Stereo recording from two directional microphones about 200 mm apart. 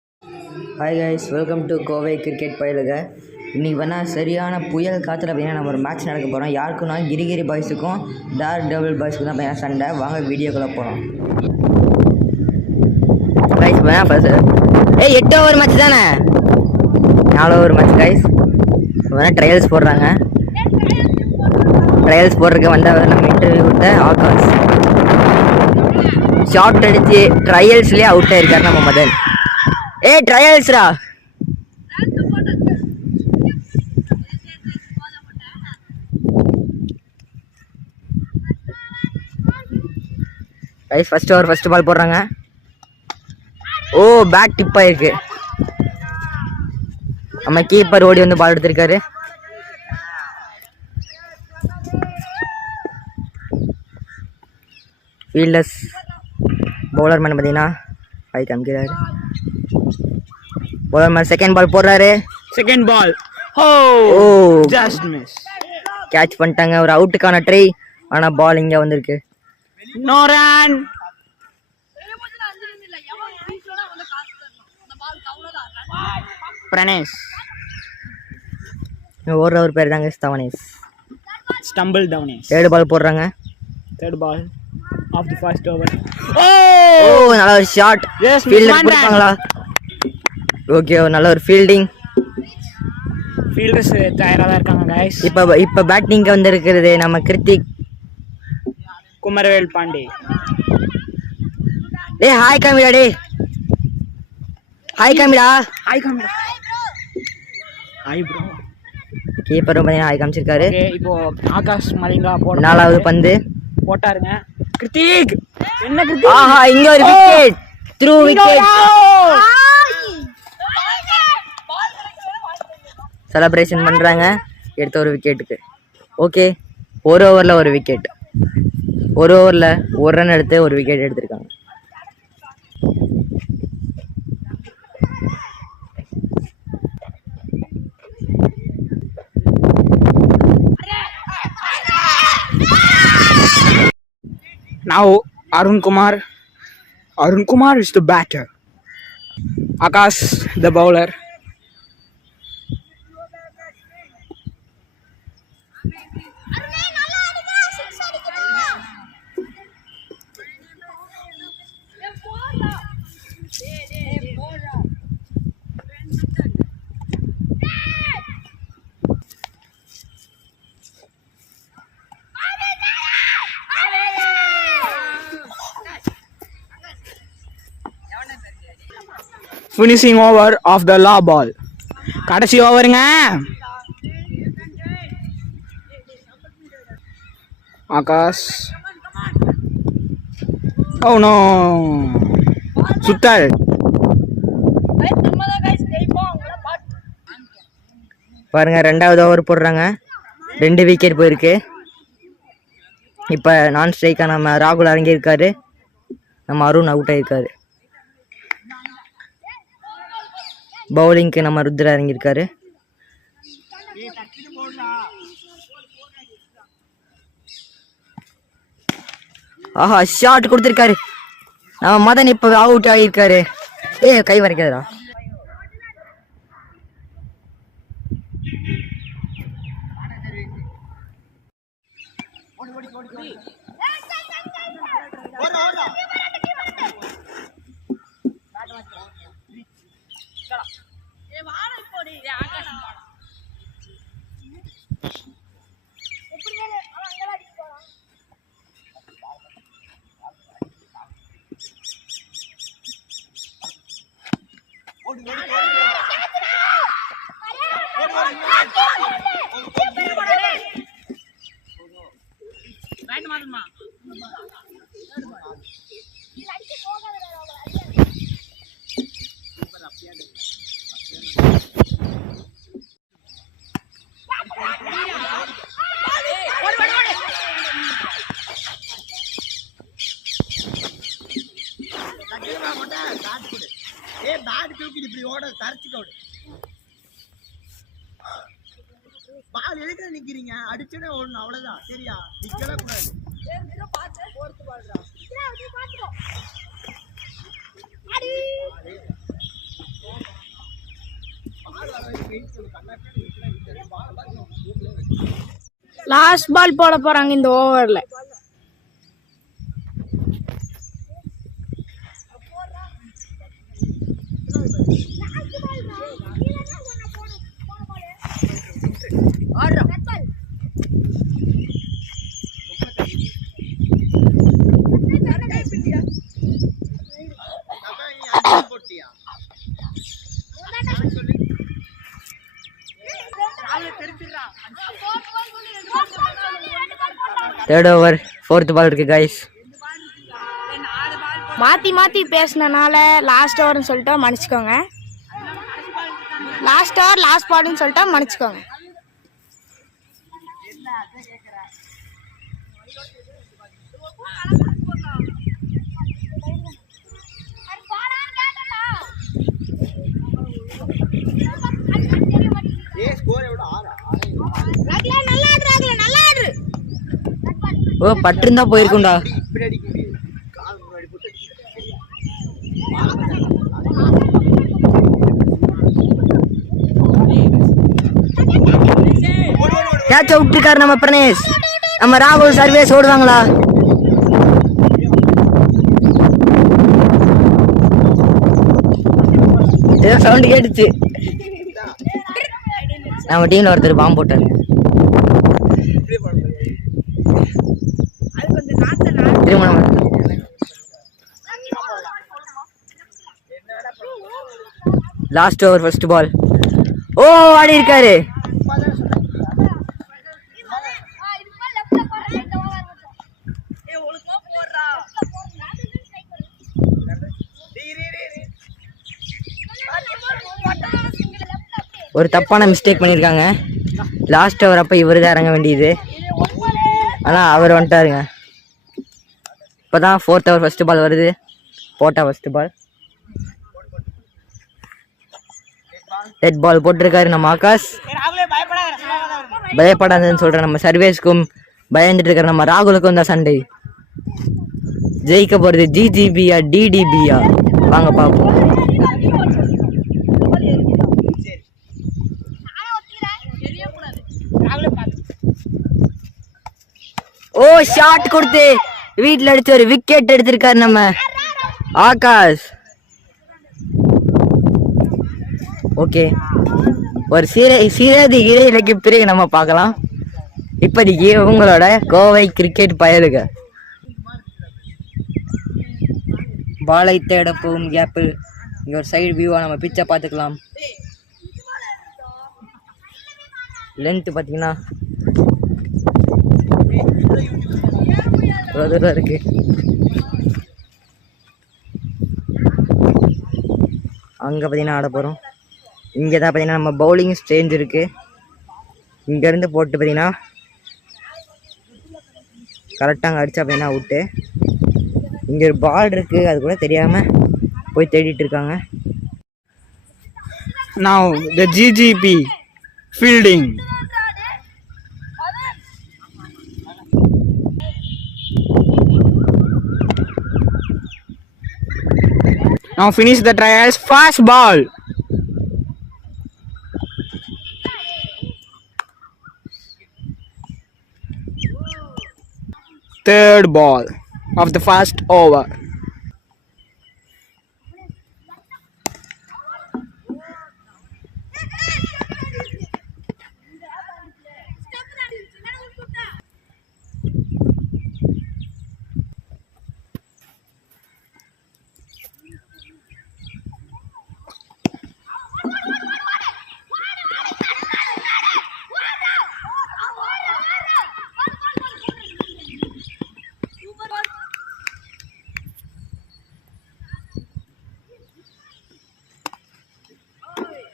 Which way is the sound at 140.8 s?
35° right (ahead or behind).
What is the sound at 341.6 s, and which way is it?
Speech, 25° left (ahead or behind).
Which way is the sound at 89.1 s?
10° left (ahead or behind).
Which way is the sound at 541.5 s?
45° left (ahead or behind).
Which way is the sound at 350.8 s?
65° left (ahead or behind).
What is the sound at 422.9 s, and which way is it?
Speech, 25° left (ahead or behind).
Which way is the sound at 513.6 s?
65° left (ahead or behind).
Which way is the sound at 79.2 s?
10° left (ahead or behind).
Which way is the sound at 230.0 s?
55° left (ahead or behind).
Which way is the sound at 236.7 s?
70° left (ahead or behind).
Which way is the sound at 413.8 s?
75° left (ahead or behind).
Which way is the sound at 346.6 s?
30° left (ahead or behind).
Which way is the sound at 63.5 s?
35° left (ahead or behind).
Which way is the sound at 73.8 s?
25° left (ahead or behind).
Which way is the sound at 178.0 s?
65° left (ahead or behind).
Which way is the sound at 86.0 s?
55° left (ahead or behind).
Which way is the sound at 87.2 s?
5° left (ahead or behind).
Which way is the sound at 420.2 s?
65° left (ahead or behind).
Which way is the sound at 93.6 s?
45° left (ahead or behind).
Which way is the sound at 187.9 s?
10° left (ahead or behind).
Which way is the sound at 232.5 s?
40° left (ahead or behind).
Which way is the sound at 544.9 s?
70° left (ahead or behind).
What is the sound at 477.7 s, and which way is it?
Speech, 40° left (ahead or behind).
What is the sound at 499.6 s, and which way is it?
Speech, 10° left (ahead or behind).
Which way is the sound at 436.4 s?
15° left (ahead or behind).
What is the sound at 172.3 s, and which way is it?
Screaming, 15° right (ahead or behind).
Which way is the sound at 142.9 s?
70° left (ahead or behind).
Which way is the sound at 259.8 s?
35° left (ahead or behind).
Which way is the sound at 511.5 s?
10° left (ahead or behind).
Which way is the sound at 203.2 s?
10° left (ahead or behind).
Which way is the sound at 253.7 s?
55° left (ahead or behind).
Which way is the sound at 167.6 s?
20° right (ahead or behind).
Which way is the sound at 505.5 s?
10° left (ahead or behind).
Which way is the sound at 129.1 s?
10° left (ahead or behind).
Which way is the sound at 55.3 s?
5° left (ahead or behind).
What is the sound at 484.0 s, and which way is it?
Speech, 25° left (ahead or behind).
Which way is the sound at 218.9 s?
5° left (ahead or behind).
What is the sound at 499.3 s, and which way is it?
Speech, 10° left (ahead or behind).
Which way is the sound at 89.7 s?
25° left (ahead or behind).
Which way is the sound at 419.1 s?
70° left (ahead or behind).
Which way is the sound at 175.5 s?
10° left (ahead or behind).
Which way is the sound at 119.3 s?
75° left (ahead or behind).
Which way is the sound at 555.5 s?
70° left (ahead or behind).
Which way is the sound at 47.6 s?
15° left (ahead or behind).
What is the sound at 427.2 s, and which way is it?
Speech, 15° left (ahead or behind).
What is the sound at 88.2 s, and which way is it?
Speech, 30° left (ahead or behind).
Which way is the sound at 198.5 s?
5° left (ahead or behind).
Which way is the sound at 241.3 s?
25° left (ahead or behind).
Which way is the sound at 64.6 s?
20° left (ahead or behind).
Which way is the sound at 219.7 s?
10° left (ahead or behind).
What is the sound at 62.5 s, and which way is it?
Speech, 60° left (ahead or behind).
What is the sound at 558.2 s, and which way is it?
Screaming, 80° left.